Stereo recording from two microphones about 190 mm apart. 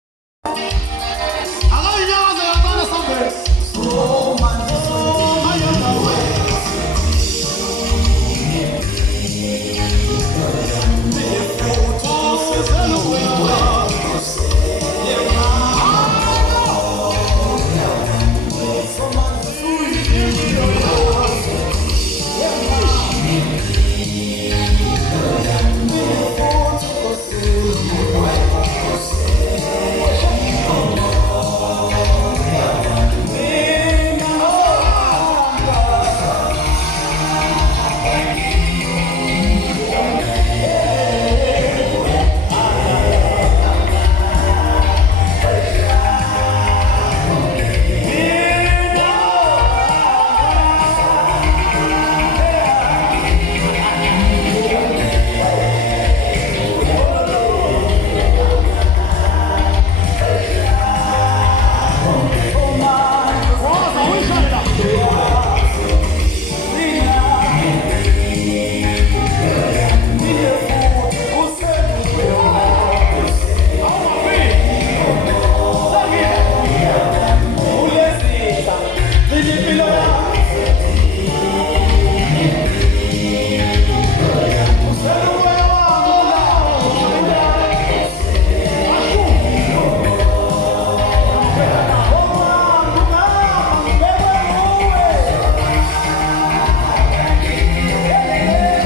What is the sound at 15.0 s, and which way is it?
Music, 40° left (ahead or behind).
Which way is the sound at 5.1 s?
45° left (ahead or behind).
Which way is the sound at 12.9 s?
40° left (ahead or behind).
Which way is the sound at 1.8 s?
45° left (ahead or behind).